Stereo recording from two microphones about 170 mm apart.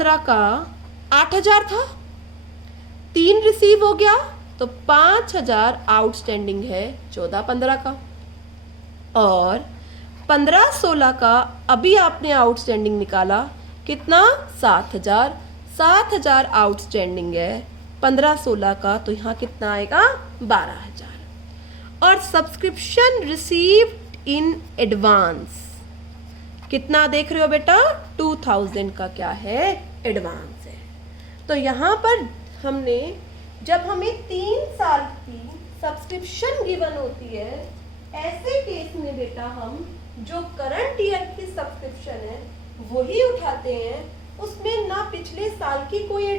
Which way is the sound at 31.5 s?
15° right (ahead or behind).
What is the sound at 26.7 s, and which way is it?
A woman's voice, 40° right (ahead or behind).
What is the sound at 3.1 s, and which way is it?
A woman's voice, 25° right (ahead or behind).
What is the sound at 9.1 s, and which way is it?
A woman's voice, 40° right (ahead or behind).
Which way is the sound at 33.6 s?
10° right (ahead or behind).